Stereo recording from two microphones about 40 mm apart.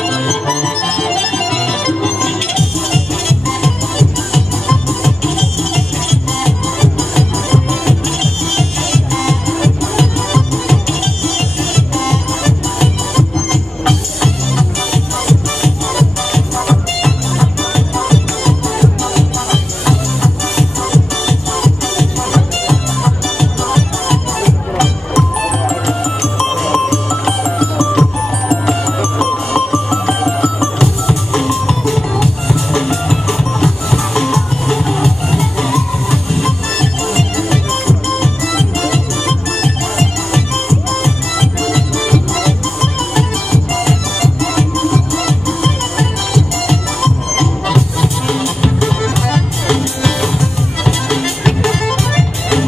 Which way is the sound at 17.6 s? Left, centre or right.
Centre.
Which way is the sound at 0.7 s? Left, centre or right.
Left.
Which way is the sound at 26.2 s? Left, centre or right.
Centre.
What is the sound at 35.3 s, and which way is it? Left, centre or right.
Music, centre.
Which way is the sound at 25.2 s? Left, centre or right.
Centre.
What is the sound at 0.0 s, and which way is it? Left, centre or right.
Harmonica, centre.